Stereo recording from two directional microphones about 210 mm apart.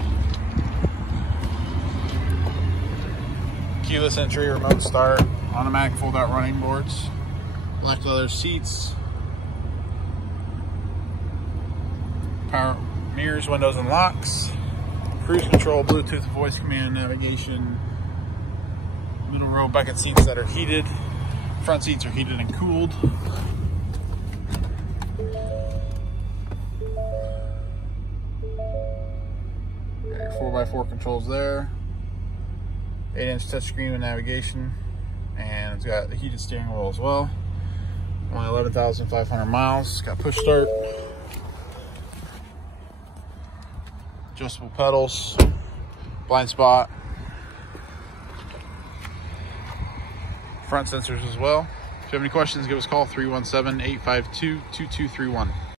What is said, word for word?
Keyless entry, remote start, automatic fold-out running boards, black leather seats, power mirrors, windows and locks, cruise control, Bluetooth voice command navigation, middle row bucket seats that are heated, front seats are heated and cooled. Got your four by four controls there. eight inch touchscreen with navigation, and it's got a heated steering wheel as well. Only eleven thousand five hundred miles. It's got push start, adjustable pedals, blind spot, front sensors as well. If you have any questions, give us a call, three one seven, eight five two, two two three one.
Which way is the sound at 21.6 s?
Centre (ahead or behind).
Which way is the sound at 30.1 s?
20° left (ahead or behind).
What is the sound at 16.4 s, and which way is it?
Speech, 10° right (ahead or behind).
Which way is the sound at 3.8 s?
Centre (ahead or behind).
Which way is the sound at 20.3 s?
15° left (ahead or behind).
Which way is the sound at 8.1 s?
25° right (ahead or behind).